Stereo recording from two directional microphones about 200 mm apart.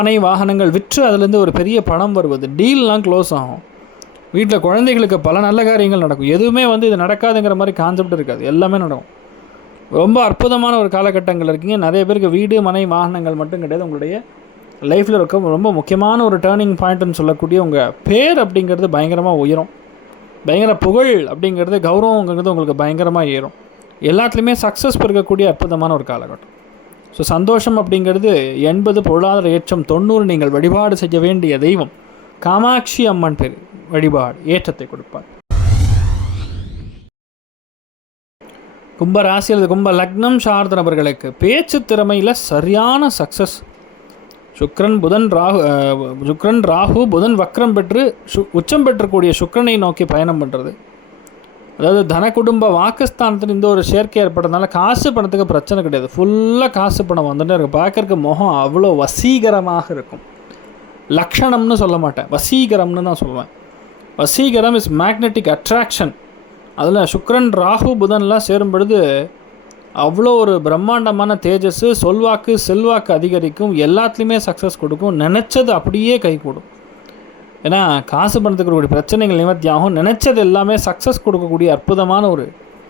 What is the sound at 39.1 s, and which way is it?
Speech, 40° left (ahead or behind).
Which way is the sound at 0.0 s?
40° left (ahead or behind).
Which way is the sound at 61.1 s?
40° left (ahead or behind).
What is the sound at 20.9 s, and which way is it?
Speech, 40° left (ahead or behind).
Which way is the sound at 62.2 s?
40° left (ahead or behind).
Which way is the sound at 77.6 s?
40° left (ahead or behind).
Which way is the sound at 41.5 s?
40° left (ahead or behind).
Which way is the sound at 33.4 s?
50° left (ahead or behind).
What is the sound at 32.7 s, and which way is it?
Speech, 40° left (ahead or behind).